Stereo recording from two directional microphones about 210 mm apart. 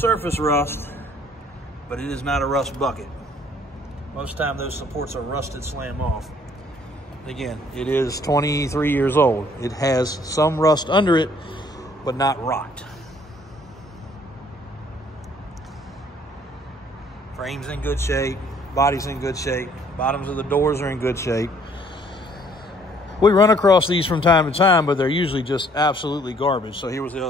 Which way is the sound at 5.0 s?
15° right (ahead or behind).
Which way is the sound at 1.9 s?
5° left (ahead or behind).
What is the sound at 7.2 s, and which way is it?
Speech, centre (ahead or behind).